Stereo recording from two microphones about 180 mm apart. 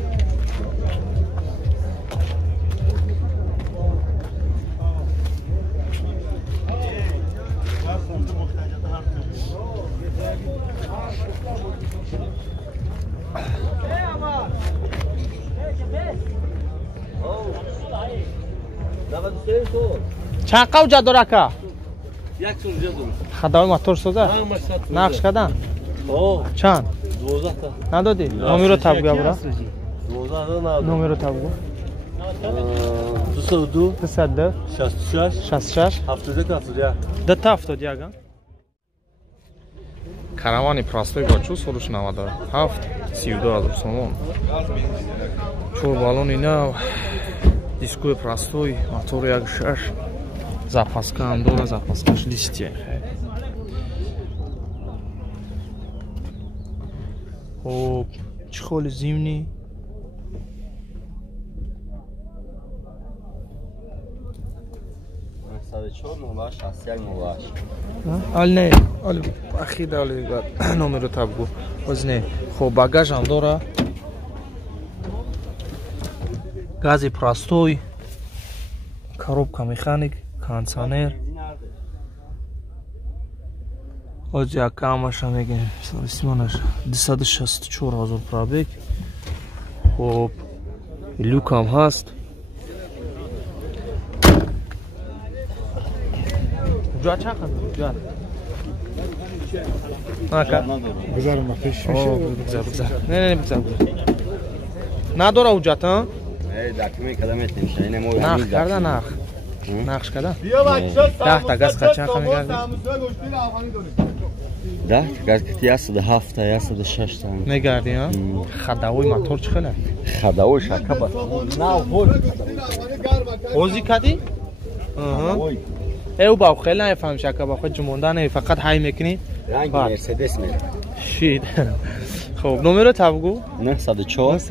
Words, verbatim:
چاقا و جدورکا یک سوز جدور خدای موتور سوزه نقش کردن چند دوازده تا ندادی نومی رو تبگو برا نومی رو تبگو دوصد و دو دوصد و دو شصت و شش شصت و شش هفتاد و یک هفتاد و یک ده تا هفتاد و یک каравани простой гачу суруш навад ҳафт си ду ҳазор сомон чӯрбалони нав дискои простой мотори як шаш запаска ҳам дора запаскаш листия хуб чехоли зимнӣ алне али ахида али номеро табгу озне хоб багаж ам дора гази простой коробка механик кондиционер ози акамаша мегин симонаш двести шестьдесят четыре ҳазор пробег хоб люкам ҳаст جا چه خواهد؟ جا نکه؟ بگذارم ما پیش میشه بگذار بگذار نه نه بگذار بگذار نداره اوجت ها؟ نه دکمه کدامت نمیشه نخ کرده نخ نخش کرده؟ ده تا گز قد چه خواهد میگردی؟ ده تا گز کتی هست ده هفت تا هست ده شش تا میگردی ها؟ خداوی موتور چه خیلی؟ خداوی شکه بس نه بود اوزی کدی؟ آها او با خیلی نفهم شکل با خود جمونده نه فقط های میکنی رنگ مرسدس میره شید خب نمره تبگو نه صد و چهار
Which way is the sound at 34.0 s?
10° right (ahead or behind).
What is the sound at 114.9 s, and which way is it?
Speech, 55° right (ahead or behind).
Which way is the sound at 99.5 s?
50° left (ahead or behind).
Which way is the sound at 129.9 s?
60° right (ahead or behind).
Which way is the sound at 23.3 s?
5° left (ahead or behind).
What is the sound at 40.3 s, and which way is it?
Speech, 5° left (ahead or behind).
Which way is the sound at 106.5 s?
60° right (ahead or behind).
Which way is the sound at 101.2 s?
45° right (ahead or behind).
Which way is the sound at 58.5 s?
Centre (ahead or behind).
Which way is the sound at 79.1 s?
15° left (ahead or behind).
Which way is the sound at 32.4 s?
30° right (ahead or behind).